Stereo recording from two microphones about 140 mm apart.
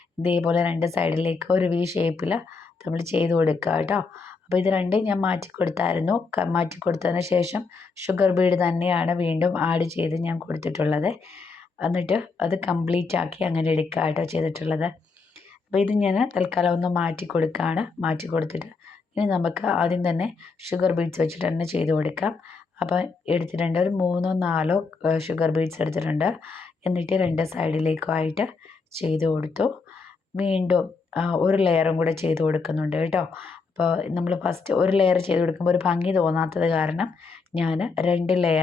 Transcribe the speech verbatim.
ഇതേപോലെ രണ്ട് സൈഡിലേക്ക് ഒരു വി ഷേപ്പിൽ നമ്മൾ ചെയ്ത് കൊടുക്കുക കേട്ടോ. അപ്പോൾ ഇത് രണ്ടും ഞാൻ മാറ്റി കൊടുത്തായിരുന്നു. മാറ്റി കൊടുത്തതിന് ശേഷം ഷുഗർ ബീഡ് തന്നെയാണ് വീണ്ടും ആഡ് ചെയ്ത് ഞാൻ കൊടുത്തിട്ടുള്ളത്. എന്നിട്ട് അത് കംപ്ലീറ്റ് ആക്കി അങ്ങനെ എടുക്കുക കേട്ടോ ചെയ്തിട്ടുള്ളത്. അപ്പോൾ ഇത് ഞാൻ തൽക്കാലം ഒന്ന് മാറ്റി കൊടുക്കുകയാണ്. മാറ്റി കൊടുത്തിട്ട് ഇനി നമുക്ക് ആദ്യം തന്നെ ഷുഗർ ബീഡ്സ് വെച്ചിട്ട് തന്നെ ചെയ്ത് കൊടുക്കാം. അപ്പോൾ എടുത്തിട്ടുണ്ട് ഒരു മൂന്നോ നാലോ ഷുഗർ ബീഡ്സ് എടുത്തിട്ടുണ്ട്. എന്നിട്ട് രണ്ട് സൈഡിലേക്കുമായിട്ട് ചെയ്ത് കൊടുത്തു. വീണ്ടും ഒരു ലെയറും കൂടെ ചെയ്ത് കൊടുക്കുന്നുണ്ട് കേട്ടോ. അപ്പോൾ നമ്മൾ ഫസ്റ്റ് ഒരു ലെയർ ചെയ്ത് കൊടുക്കുമ്പോൾ ഒരു ഭംഗി തോന്നാത്തത് കാരണം ഞാൻ രണ്ട് ലെയർ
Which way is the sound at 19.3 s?
Centre (ahead or behind).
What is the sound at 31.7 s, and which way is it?
A woman's voice, 15° right (ahead or behind).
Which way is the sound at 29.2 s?
10° right (ahead or behind).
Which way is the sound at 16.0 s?
Centre (ahead or behind).